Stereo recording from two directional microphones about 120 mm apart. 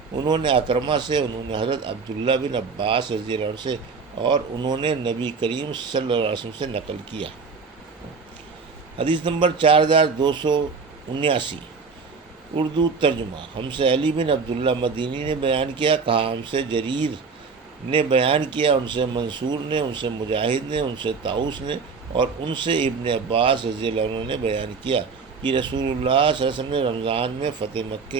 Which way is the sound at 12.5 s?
40° right (ahead or behind).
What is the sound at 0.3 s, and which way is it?
A man's voice, 40° right (ahead or behind).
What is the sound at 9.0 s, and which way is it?
A man's voice, 40° right (ahead or behind).